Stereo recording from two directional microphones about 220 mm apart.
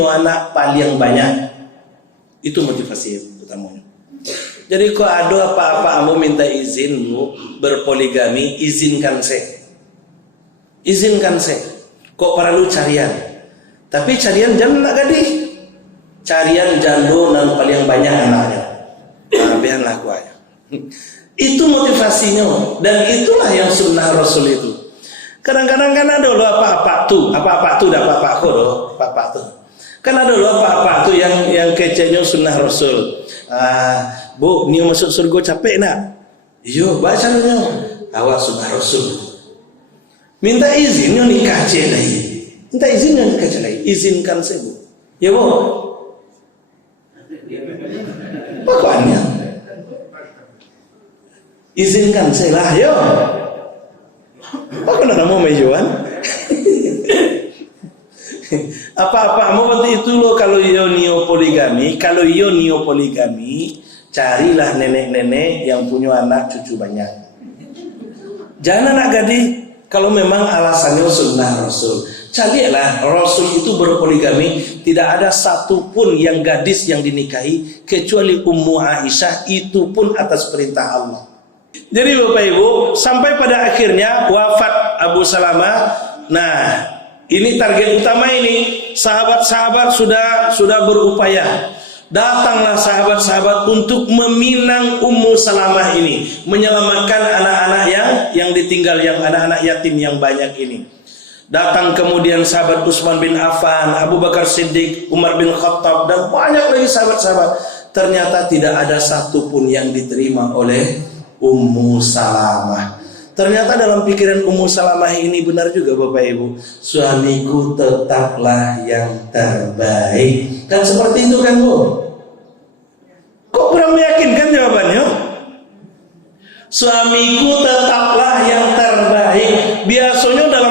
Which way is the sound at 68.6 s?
40° left (ahead or behind).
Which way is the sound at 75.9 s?
40° left (ahead or behind).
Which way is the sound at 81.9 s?
40° left (ahead or behind).